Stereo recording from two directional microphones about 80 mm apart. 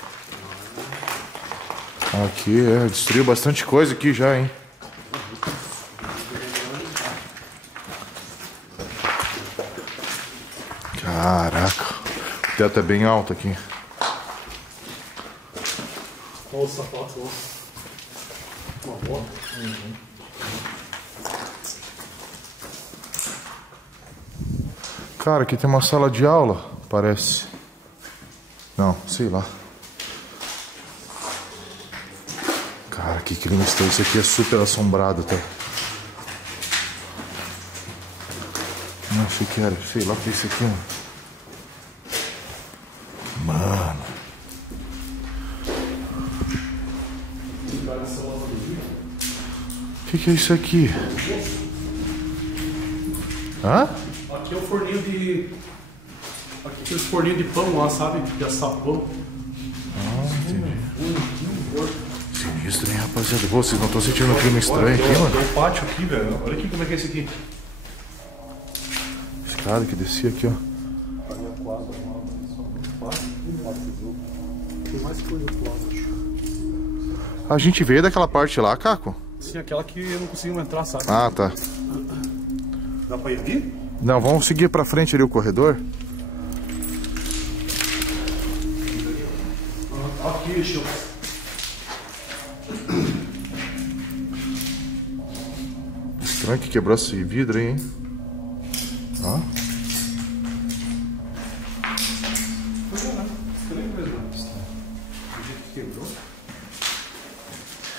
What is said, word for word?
Aqui, é, destruiu bastante coisa aqui já, hein? Caraca, o teto é bem alto aqui. Olha os sapatos lá. Uma bota. Uhum. Cara, aqui tem uma sala de aula, parece. Não, sei lá. Cara, que crime está. Isso aqui é super assombrado, tá? Não achei que era. Sei lá o que é isso aqui, mano. Mano. O que, que é isso aqui? Hã? Aqui é o forninho de... Aqui tem os forninhos de pão lá, sabe? De assar pão. Ah, entendi. Sinistro, hein, rapaziada? Pô, vocês não estão sentindo um clima estranho aqui, mano? Tem um pátio aqui, velho. Olha aqui como é que é esse aqui. Escada que descia aqui, ó. Ali a quadra, tem mais coisa do lado. A gente veio daquela parte lá, Caco? Sim, aquela que eu não consegui entrar, sabe? Ah, tá. Dá pra ir aqui? Não, vamos seguir pra frente ali o corredor. Aqui, show. Estranho que quebrou esse vidro aí, hein? Ó. Estranho mesmo. Quebrou.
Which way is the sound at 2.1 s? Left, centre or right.
Centre.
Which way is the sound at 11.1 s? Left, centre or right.
Centre.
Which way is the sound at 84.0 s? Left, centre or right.
Right.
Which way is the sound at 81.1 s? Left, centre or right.
Centre.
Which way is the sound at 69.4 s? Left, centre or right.
Centre.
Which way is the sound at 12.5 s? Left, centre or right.
Centre.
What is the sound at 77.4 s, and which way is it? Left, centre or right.
Speech, right.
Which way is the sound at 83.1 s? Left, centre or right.
Right.